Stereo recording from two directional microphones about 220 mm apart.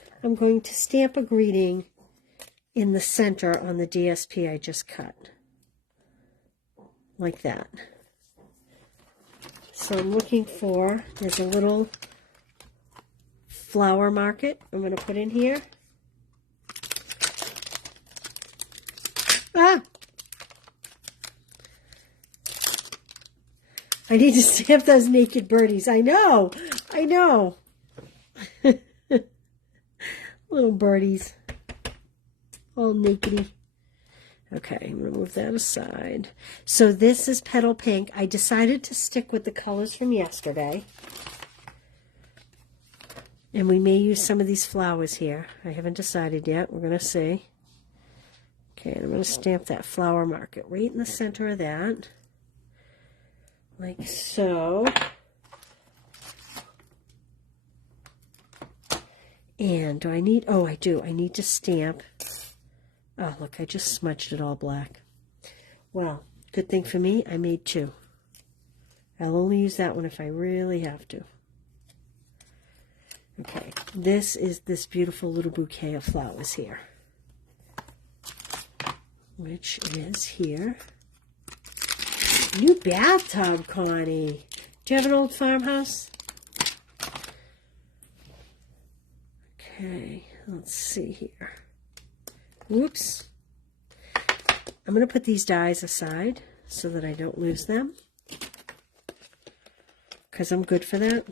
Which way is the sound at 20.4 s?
Centre (ahead or behind).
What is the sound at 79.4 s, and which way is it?
Speech, 45° left (ahead or behind).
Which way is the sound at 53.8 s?
40° left (ahead or behind).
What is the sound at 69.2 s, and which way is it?
Speech, 40° left (ahead or behind).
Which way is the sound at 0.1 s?
35° left (ahead or behind).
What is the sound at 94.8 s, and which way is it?
Speech, 45° left (ahead or behind).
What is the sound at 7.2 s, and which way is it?
A woman's voice, 45° left (ahead or behind).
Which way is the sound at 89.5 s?
45° left (ahead or behind).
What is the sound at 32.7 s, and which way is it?
Speech, 50° left (ahead or behind).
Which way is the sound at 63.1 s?
45° left (ahead or behind).